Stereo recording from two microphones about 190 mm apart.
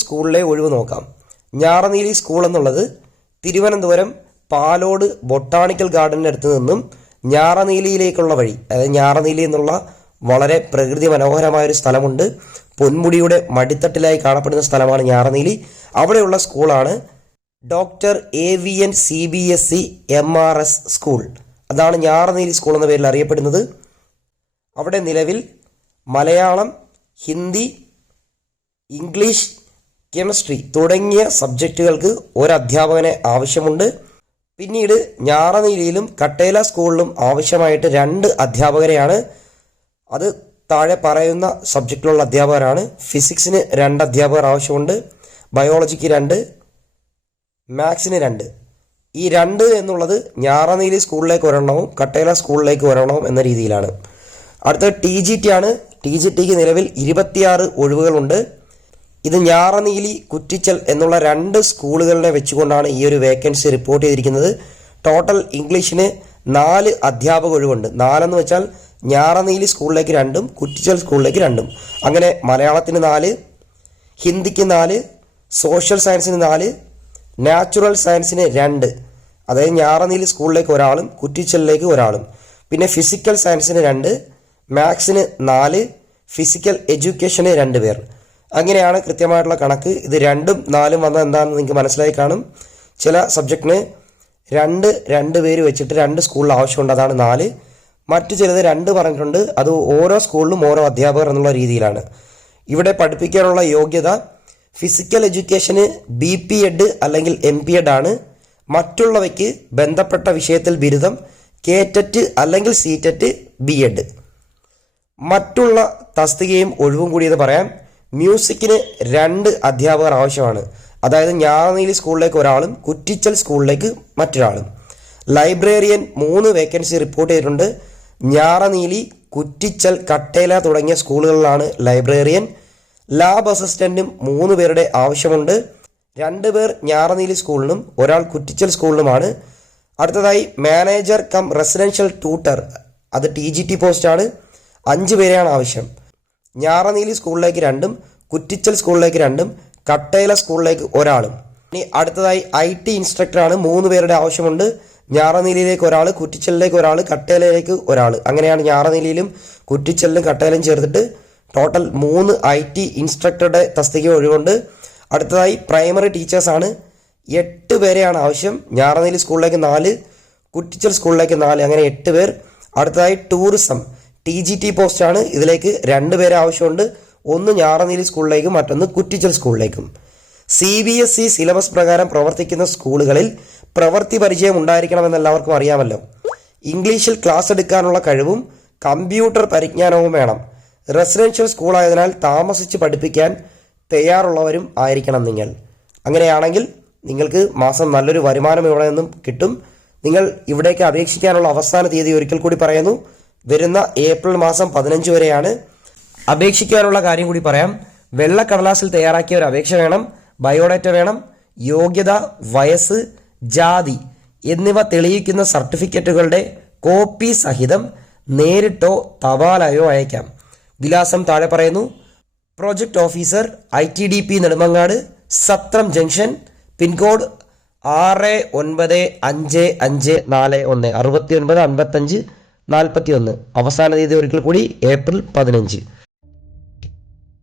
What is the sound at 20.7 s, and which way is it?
Speech, 20° right (ahead or behind).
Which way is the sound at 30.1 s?
5° left (ahead or behind).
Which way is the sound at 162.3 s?
Centre (ahead or behind).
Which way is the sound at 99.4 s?
5° right (ahead or behind).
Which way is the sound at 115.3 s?
Centre (ahead or behind).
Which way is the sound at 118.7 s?
Centre (ahead or behind).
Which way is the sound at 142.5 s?
Centre (ahead or behind).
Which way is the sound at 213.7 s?
5° left (ahead or behind).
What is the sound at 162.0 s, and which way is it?
Speech, 15° right (ahead or behind).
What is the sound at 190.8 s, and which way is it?
A man's voice, centre (ahead or behind).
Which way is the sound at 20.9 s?
5° right (ahead or behind).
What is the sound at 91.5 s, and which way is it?
A man's voice, 15° right (ahead or behind).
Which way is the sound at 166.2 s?
Centre (ahead or behind).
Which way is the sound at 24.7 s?
5° left (ahead or behind).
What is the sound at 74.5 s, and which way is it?
Speech, 5° left (ahead or behind).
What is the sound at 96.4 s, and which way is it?
Speech, centre (ahead or behind).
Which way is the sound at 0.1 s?
10° left (ahead or behind).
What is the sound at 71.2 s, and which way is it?
A man's voice, centre (ahead or behind).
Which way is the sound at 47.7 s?
5° left (ahead or behind).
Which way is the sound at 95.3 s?
Centre (ahead or behind).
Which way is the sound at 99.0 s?
15° right (ahead or behind).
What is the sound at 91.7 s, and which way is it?
Speech, centre (ahead or behind).